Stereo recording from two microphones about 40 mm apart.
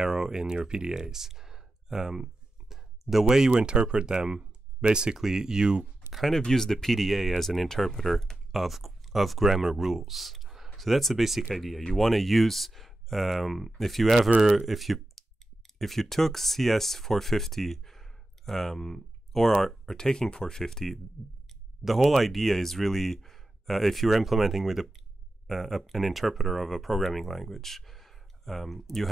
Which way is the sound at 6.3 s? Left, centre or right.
Centre.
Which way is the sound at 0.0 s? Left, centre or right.
Centre.